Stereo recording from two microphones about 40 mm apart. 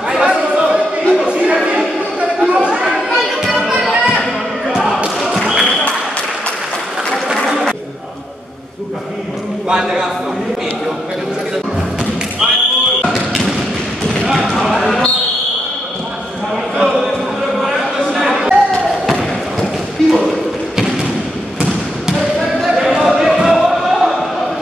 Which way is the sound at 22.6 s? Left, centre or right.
Centre.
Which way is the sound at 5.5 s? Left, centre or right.
Centre.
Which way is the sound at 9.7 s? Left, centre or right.
Centre.